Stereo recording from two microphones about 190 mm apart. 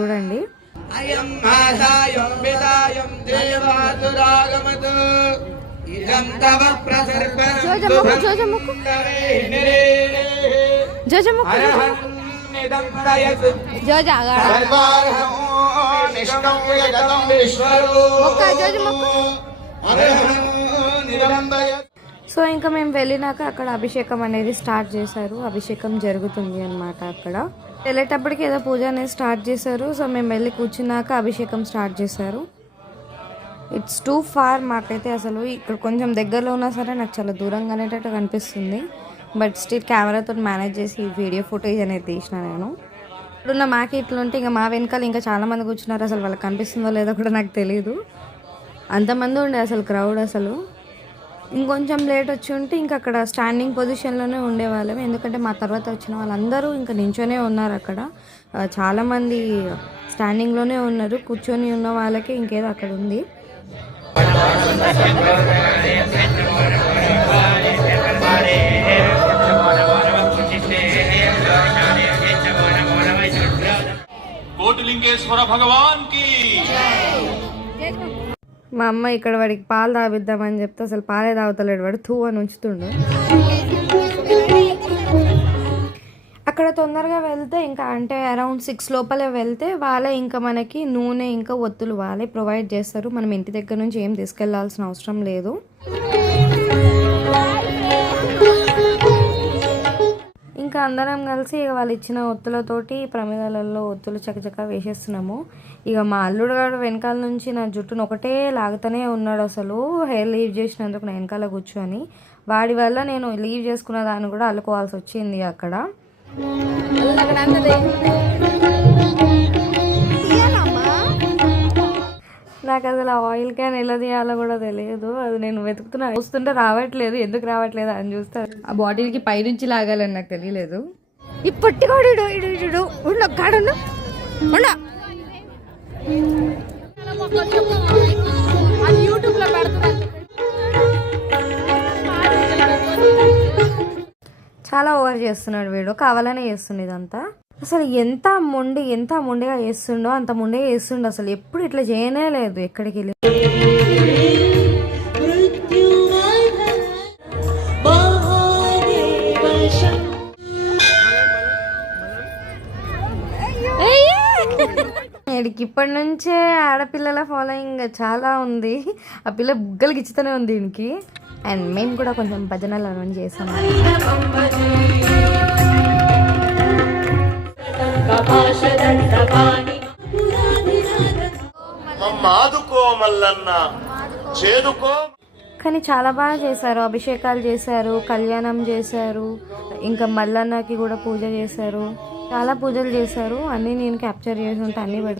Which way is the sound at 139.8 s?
60° right (ahead or behind).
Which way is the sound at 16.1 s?
10° left (ahead or behind).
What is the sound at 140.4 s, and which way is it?
Music, 45° right (ahead or behind).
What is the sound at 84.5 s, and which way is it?
Music, 30° right (ahead or behind).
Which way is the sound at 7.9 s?
60° left (ahead or behind).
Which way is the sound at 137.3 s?
60° right (ahead or behind).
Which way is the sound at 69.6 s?
25° right (ahead or behind).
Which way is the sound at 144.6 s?
10° left (ahead or behind).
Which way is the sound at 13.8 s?
35° right (ahead or behind).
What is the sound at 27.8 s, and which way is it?
A woman's voice, 5° left (ahead or behind).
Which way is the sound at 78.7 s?
5° left (ahead or behind).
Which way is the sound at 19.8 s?
40° left (ahead or behind).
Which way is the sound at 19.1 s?
40° left (ahead or behind).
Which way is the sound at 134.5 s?
45° right (ahead or behind).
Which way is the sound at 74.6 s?
30° right (ahead or behind).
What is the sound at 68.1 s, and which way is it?
Music, centre (ahead or behind).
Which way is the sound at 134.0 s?
65° right (ahead or behind).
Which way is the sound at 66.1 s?
55° left (ahead or behind).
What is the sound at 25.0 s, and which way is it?
A woman's voice, 15° right (ahead or behind).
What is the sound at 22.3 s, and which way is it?
A woman's voice, 10° left (ahead or behind).